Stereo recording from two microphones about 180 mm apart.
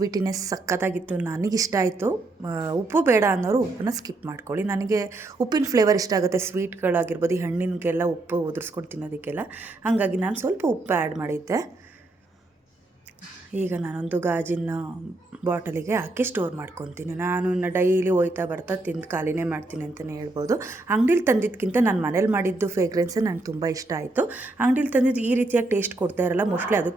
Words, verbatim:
ಸ್ವೀಟಿನೆಸ್ ಸಕ್ಕತ್ತಾಗಿತ್ತು, ನನಗಿಷ್ಟ ಆಯಿತು. ಉಪ್ಪು ಬೇಡ ಅನ್ನೋರು ಉಪ್ಪನ್ನ ಸ್ಕಿಪ್ ಮಾಡ್ಕೊಳ್ಳಿ. ನನಗೆ ಉಪ್ಪಿನ ಫ್ಲೇವರ್ ಇಷ್ಟ ಆಗುತ್ತೆ ಸ್ವೀಟ್ಗಳಾಗಿರ್ಬೋದು, ಈ ಹಣ್ಣಿನಗೆಲ್ಲ ಉಪ್ಪು ಉದುರಿಸ್ಕೊಂಡು ತಿನ್ನೋದಕ್ಕೆಲ್ಲ, ಹಾಗಾಗಿ ನಾನು ಸ್ವಲ್ಪ ಉಪ್ಪು ಆ್ಯಡ್ ಮಾಡಿದ್ದೆ. ಈಗ ನಾನೊಂದು ಗಾಜಿನ ಬಾಟಲಿಗೆ ಹಾಕಿ ಸ್ಟೋರ್ ಮಾಡ್ಕೊತೀನಿ. ನಾನು ಇನ್ನು ಡೈಲಿ ಹೋಯ್ತಾ ಬರ್ತಾ ತಿಂದು ಖಾಲಿನೇ ಮಾಡ್ತೀನಿ ಅಂತಲೇ ಹೇಳ್ಬೋದು. ಅಂಗಡಿಲಿ ತಂದಿದ್ದಕ್ಕಿಂತ ನಾನು ಮನೇಲಿ ಮಾಡಿದ್ದು ಫ್ರೇಗ್ರೆನ್ಸ್ ನನಗೆ ತುಂಬ ಇಷ್ಟ ಆಯಿತು. ಅಂಗಡಿಲಿ ತಂದಿದ್ದು ಈ ರೀತಿಯಾಗಿ ಟೇಸ್ಟ್ ಕೊಡ್ತಾ ಇರಲ್ಲ, ಮೋಸ್ಟ್ಲಿ ಅದಕ್ಕೋಸ್ಕರ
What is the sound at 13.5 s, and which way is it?
A woman's voice, 10° right (ahead or behind).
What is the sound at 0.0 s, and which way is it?
A woman's voice, 20° right (ahead or behind).